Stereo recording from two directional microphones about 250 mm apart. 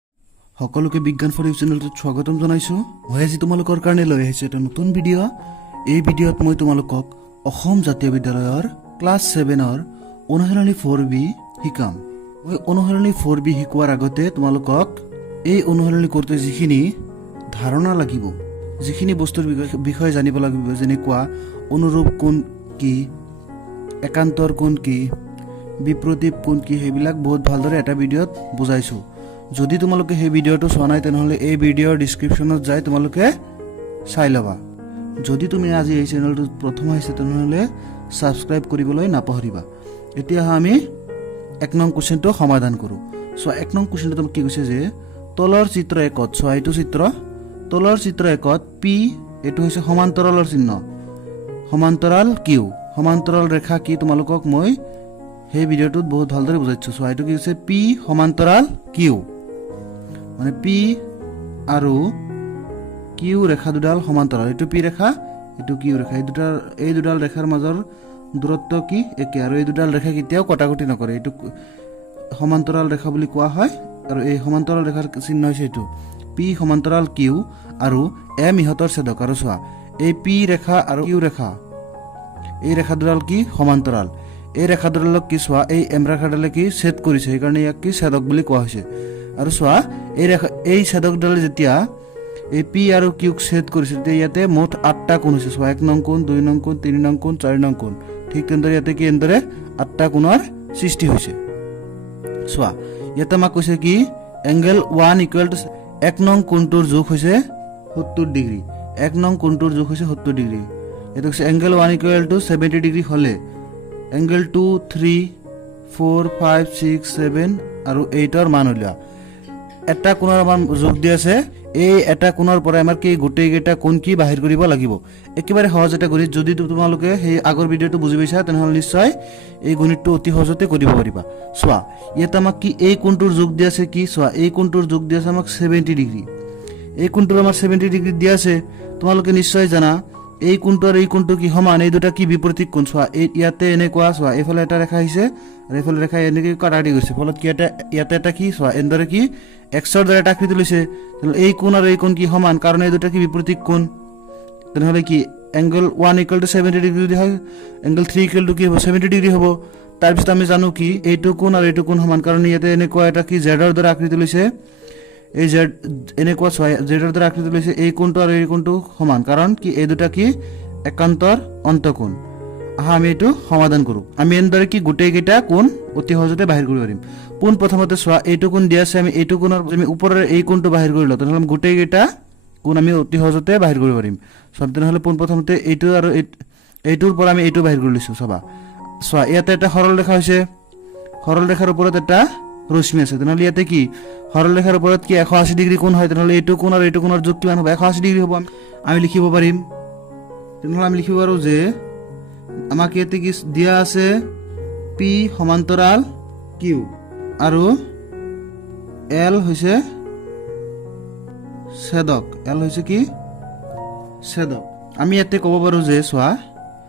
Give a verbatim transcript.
সকলোকে বিজ্ঞান for U চেনেলটোত স্বাগতম জনাইছো। মই আজি তোমালোকৰ কাৰণে লৈ আহিছো এটা নতুন ভিডিঅ'। এই ভিডিঅ'ত মই তোমালোকক অসম জাতীয় বিদ্যালয়ৰ ক্লাছ ছেভেনৰ অনুশীলনী ফ'ৰ বি শিকাম। মই অনুশীলনী ফ'ৰ বি শিকোৱাৰ আগতে তোমালোকক এই অনুশীলনী কৰোঁতে যিখিনি ধাৰণা লাগিব, যিখিনি বস্তুৰ বিষয়ে জানিব লাগিব, যেনেকুৱা অনুৰূপ কোণ কি, একান্তৰ কোণ কি, বিপ্ৰতীপ কোণ কি, সেইবিলাক বহুত ভালদৰে এটা ভিডিঅ'ত বুজাইছো। যদি তোমালোকে সেই ভিডিঅ'টো চোৱা নাই তেনেহ'লে এই ভিডিঅ'ৰ ডিছক্ৰিপশ্যনত যাই তোমালোকে চাই ল'বা। যদি তুমি আজি এই চেনেলটোত প্ৰথম আহিছে তেনেহ'লে ছাবস্ক্ৰাইব কৰিবলৈ নাপাহৰিবা। এতিয়া আমি এক নং কুৱেশ্যনটো সমাধান কৰোঁ। চ' এক নং কুৱেশ্যনটো কি কৈছে যে তলৰ চিত্ৰ একত, চ' এইটো চিত্ৰ, তলৰ চিত্ৰ একত পি, এইটো হৈছে সমান্তৰালৰ চিহ্ন, সমান্তৰাল কিউ, সমান্তৰাল ৰেখা কি তোমালোকক মই সেই ভিডিঅ'টোত বহুত ভালদৰে বুজাইছোঁ। চ' এইটো কি কৈছে পি সমান্তৰাল কিউ, মানে পি আৰু কিউ ৰেখা দুডাল সমান্তৰাল, এইটো পি ৰেখা, এইটো কিউ ৰেখা, এই দুটা এই দুডাল ৰেখাৰ মাজৰ দূৰত্ব কি একে, আৰু এই দুডাল ৰেখা কেতিয়াও কটাকটি নকৰে, এইটো সমান্তৰাল ৰেখা বুলি কোৱা হয়। আৰু এই সমান্তৰাল ৰেখাৰ চিহ্ন হৈছে এইটো পি সমান্তৰাল কিউ, আৰু এম ইহঁতৰ ছেদক। আৰু চোৱা এই পি ৰেখা আৰু কিউ ৰেখা, এই ৰেখা দুডাল কি সমান্তৰাল, এই ৰেখা দুডালক কি চোৱা এই এম ৰেখাডালে কি ছেদ কৰিছে, সেইকাৰণে ইয়াক কি ছেদক বুলি কোৱা হৈছে। আৰু চোৱা এই ৰেখা এই ছেদকডালে যেতিয়া এই পি আৰু কিউক ছেদ কৰিছে তেতিয়া ইয়াতে মুঠ আঠটা কোণ হৈছে। চোৱা এক নং কোণ, দুই নং কোণ, তিনি নং কোণ, চাৰি নং কোণ, ঠিক তেনেদৰে ইয়াতে কি এনেদৰে আঠটা কোণৰ সৃষ্টি হৈছে। চোৱা ইয়াতে আমাক কৈছে কি এংগেল ওৱান ইকুৱেল টু এক নং কোণটোৰ জোখ হৈছে সত্তৰ ডিগ্ৰী, এক নং কোণটোৰ জোখ হৈছে সত্তৰ ডিগ্ৰী। এইটো হৈছে angle one equal to seventy degree হ'লে angle two, three, four, five, six, seven আৰু এইটৰ মান উলিওৱা। এটা কোণৰ আমাৰ যোগ দি আছে, এই এটা কোণৰ পৰা আমাৰ কি গোটেইকেইটা কোণ কি বাহিৰ কৰিব লাগিব। একেবাৰে সহজ এটা গণিত, যদি তোমালোকে সেই আগৰ ভিডিঅ'টো বুজি পাইছা তেনেহ'লে নিশ্চয় এই গণিতটো অতি সহজতে কৰিব পাৰিবা। চোৱা ইয়াত আমাক কি এই কোণটোৰ যোগ দি আছে কি, চোৱা এই কোণটোৰ যোগ দি আছে আমাক ছেভেণ্টি ডিগ্ৰী, এই কোণটোৰ আমাৰ ছেভেণ্টি ডিগ্ৰী দি আছে। তোমালোকে নিশ্চয় জানা এই কোণটো আৰু এই কোণটো কি সমান, এই দুটা কি বিপৰীত কোণ। চোৱা এই ইয়াতে এনেকুৱা, চোৱা এইফালে এটা ৰেখা আহিছে আৰু এইফালে ৰেখা এনেকৈ কাটা দি গৈছে, ফলত কি এটা ইয়াতে এটা কি চোৱা এনেদৰে কি এক্সৰ দ্বাৰা এটা আকৃতি লৈছে। এই কোণ আৰু এই কোণ কি সমান, কাৰণ এই দুটা কি বিপৰীত কোণ। তেনেহ'লে কি angle one equal to seventy degree যদি হয়, এংগল থ্ৰী ইকুৱেল টু কি হ'ব ছেভেণ্টি ডিগ্ৰী হ'ব। তাৰপিছত আমি জানো কি এইটো কোণ আৰু এইটো কোণ সমান, কাৰণ ইয়াতে এনেকুৱা এটা কি জেডৰ দ্বাৰা আকৃতি লৈছে, এই জেড এনেকুৱা চোৱা জেডৰ দ্বাৰা আকৃতি লৈছে, এই কোণটো আৰু এই কোণটো সমান, কাৰণ কি এই দুটা কি একান্তৰ অন্তঃকোণ। আহা আমি এইটো সমাধান কৰোঁ। আমি এনেদৰে কি গোটেইকেইটা কোণ অতি সহজতে বাহিৰ কৰিব পাৰিম। পোন প্ৰথমতে চোৱা এইটো কোণ দিয়া আছে, আমি এইটো কোণৰ আমি ওপৰৰ এই কোণটো বাহিৰ কৰি লওঁ, তেনেহ'লে গোটেইকেইটা কোণ আমি অতি সহজতে বাহিৰ কৰিব পাৰিম। চোৱা তেনেহ'লে পোন প্ৰথমতে এইটো আৰু এইটোৰ পৰা আমি এইটো বাহিৰ কৰি লৈছোঁ। চাবা চোৱা ইয়াতে এটা সৰল ৰেখা হৈছে, সৰল ৰেখাৰ ওপৰত এটা ৰশ্মি আছে, তেনেহ'লে ইয়াতে কি সৰল ৰেখাৰ ওপৰত কি এশ আশী ডিগ্ৰী কোণ হয়, তেনেহ'লে এইটো কোণ আৰু এইটো কোণৰ যোগ কিমান হ'ব, এশ আশী ডিগ্ৰী হ'ব। আমি লিখিব পাৰিম, তেনেহ'লে আমি লিখিব পাৰোঁ যে আমাক ইয়াতে কি দিয়া আছে পি সমান্তৰাল কিউ আৰু এল হৈছে ছেদক, এল হৈছে কি ছেদক। আমি ইয়াতে ক'ব পাৰোঁ যে চোৱা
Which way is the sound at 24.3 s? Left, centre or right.
Right.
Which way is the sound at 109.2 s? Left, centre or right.
Right.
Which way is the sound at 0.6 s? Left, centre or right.
Right.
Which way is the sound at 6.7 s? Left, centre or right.
Right.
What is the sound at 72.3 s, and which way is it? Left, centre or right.
A man's voice, right.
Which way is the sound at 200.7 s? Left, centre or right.
Right.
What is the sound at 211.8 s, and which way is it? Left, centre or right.
A man's voice, right.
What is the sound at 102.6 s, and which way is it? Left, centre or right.
Speech, right.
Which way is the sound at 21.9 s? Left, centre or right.
Right.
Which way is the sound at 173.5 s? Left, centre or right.
Right.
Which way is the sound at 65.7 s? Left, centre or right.
Right.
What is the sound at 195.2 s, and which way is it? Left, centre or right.
A man's voice, right.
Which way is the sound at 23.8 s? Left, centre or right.
Right.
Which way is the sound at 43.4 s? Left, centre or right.
Right.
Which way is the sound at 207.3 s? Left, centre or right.
Right.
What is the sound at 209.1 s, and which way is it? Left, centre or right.
A man's voice, right.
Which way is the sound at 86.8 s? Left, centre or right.
Right.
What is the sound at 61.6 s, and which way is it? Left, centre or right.
Speech, right.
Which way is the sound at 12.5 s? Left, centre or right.
Right.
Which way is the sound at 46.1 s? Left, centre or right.
Right.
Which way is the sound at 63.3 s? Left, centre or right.
Right.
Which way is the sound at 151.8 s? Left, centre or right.
Right.